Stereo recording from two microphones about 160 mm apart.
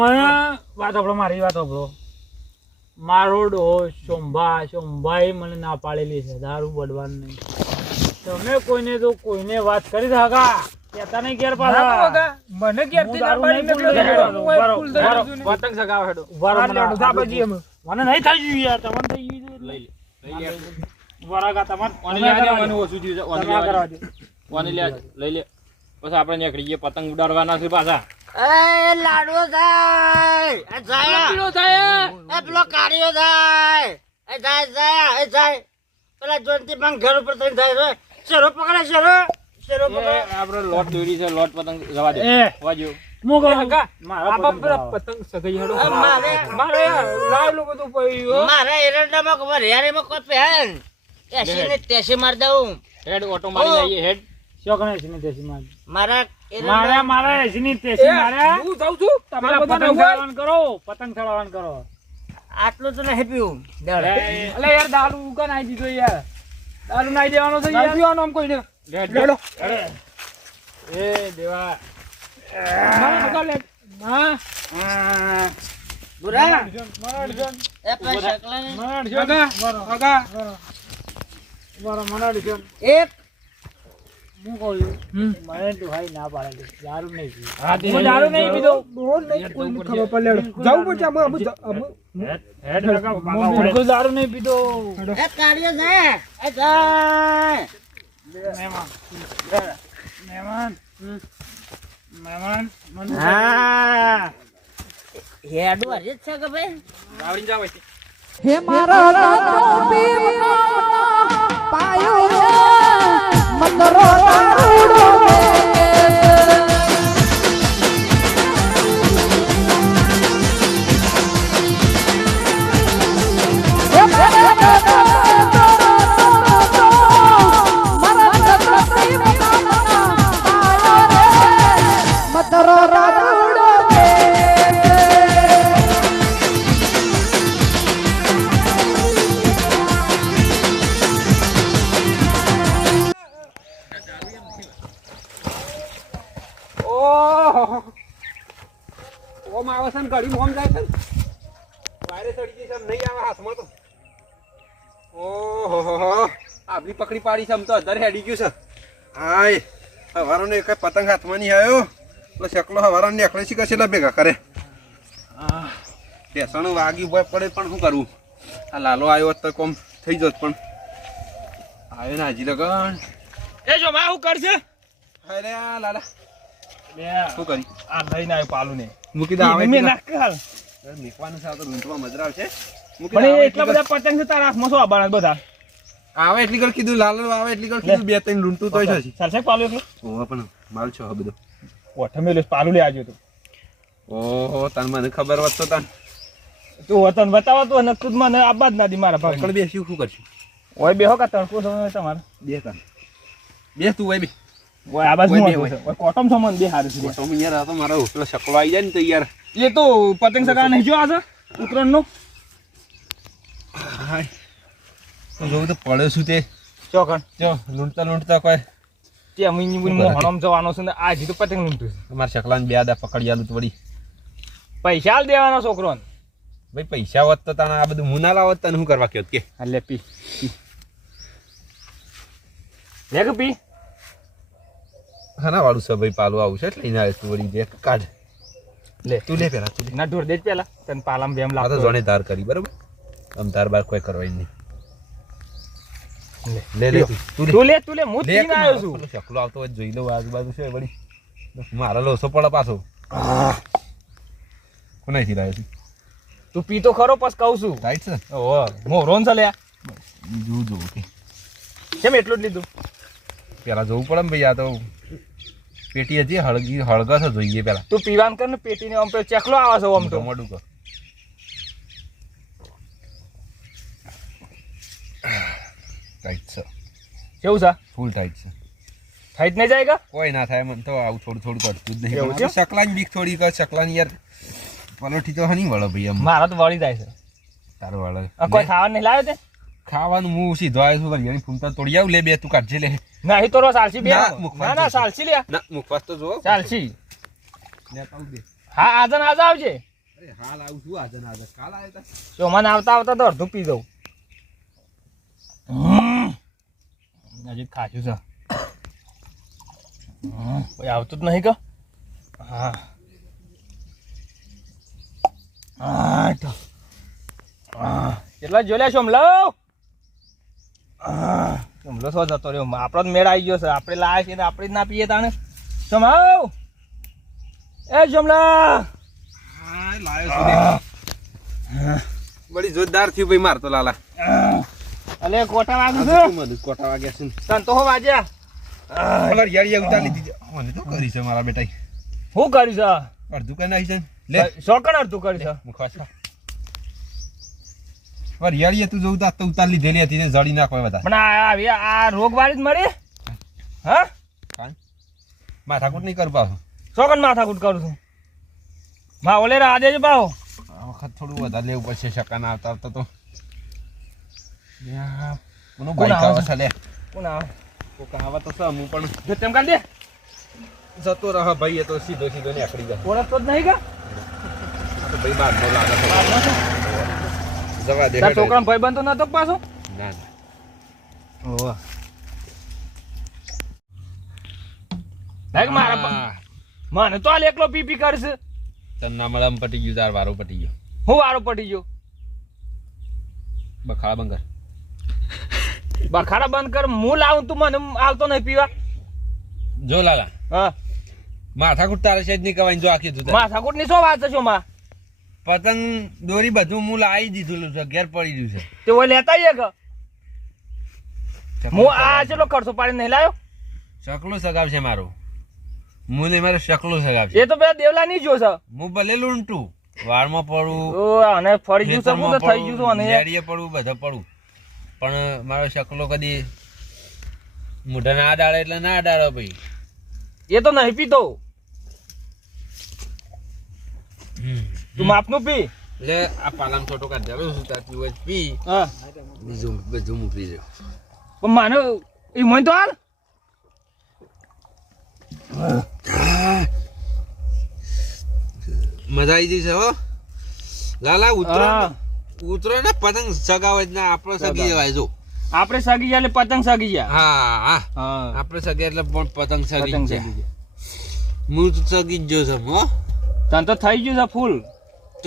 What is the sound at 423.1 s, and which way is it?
Speech, 55° right (ahead or behind).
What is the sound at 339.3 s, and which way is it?
Speech, 70° right (ahead or behind).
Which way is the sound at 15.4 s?
20° right (ahead or behind).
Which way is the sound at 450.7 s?
85° right.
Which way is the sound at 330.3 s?
5° left (ahead or behind).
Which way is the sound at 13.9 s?
10° right (ahead or behind).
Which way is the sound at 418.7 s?
55° right (ahead or behind).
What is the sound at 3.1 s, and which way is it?
Speech, 5° left (ahead or behind).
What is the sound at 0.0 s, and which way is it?
Speech, 5° left (ahead or behind).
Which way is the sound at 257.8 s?
45° right (ahead or behind).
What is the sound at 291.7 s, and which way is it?
Speech, 65° right (ahead or behind).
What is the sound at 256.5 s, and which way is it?
Speech, 25° right (ahead or behind).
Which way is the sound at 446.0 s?
65° right (ahead or behind).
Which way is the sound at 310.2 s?
30° right (ahead or behind).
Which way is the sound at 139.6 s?
Centre (ahead or behind).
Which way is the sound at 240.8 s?
20° right (ahead or behind).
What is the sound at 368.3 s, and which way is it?
Speech, 35° right (ahead or behind).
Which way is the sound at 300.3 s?
50° right (ahead or behind).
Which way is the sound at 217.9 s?
60° right (ahead or behind).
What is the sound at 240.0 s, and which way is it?
Speech, 5° left (ahead or behind).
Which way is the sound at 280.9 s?
90° right.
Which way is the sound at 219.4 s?
35° right (ahead or behind).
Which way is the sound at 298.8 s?
10° right (ahead or behind).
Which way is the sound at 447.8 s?
75° right (ahead or behind).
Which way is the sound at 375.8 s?
80° right.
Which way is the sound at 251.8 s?
60° right (ahead or behind).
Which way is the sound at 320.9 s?
15° right (ahead or behind).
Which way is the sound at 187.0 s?
10° right (ahead or behind).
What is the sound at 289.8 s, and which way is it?
Speech, 45° right (ahead or behind).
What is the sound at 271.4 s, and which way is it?
Squawk, 75° right (ahead or behind).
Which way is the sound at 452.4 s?
90° right.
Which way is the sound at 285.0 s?
45° right (ahead or behind).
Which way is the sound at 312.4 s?
20° right (ahead or behind).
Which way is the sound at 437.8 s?
55° right (ahead or behind).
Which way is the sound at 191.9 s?
35° right (ahead or behind).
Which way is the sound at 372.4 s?
25° right (ahead or behind).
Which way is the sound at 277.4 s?
25° right (ahead or behind).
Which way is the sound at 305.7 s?
35° right (ahead or behind).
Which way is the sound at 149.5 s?
30° right (ahead or behind).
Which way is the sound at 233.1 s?
15° right (ahead or behind).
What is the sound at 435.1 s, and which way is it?
Speech, 15° right (ahead or behind).